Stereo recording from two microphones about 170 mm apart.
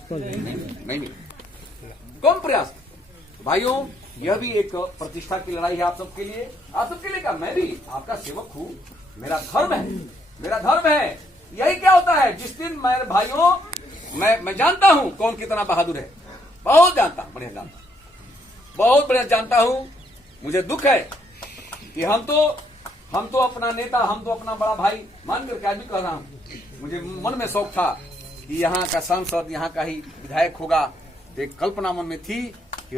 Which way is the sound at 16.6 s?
10° left (ahead or behind).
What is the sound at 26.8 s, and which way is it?
A man's voice, 15° left (ahead or behind).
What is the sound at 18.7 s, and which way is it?
A man's voice, 10° left (ahead or behind).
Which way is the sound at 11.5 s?
15° left (ahead or behind).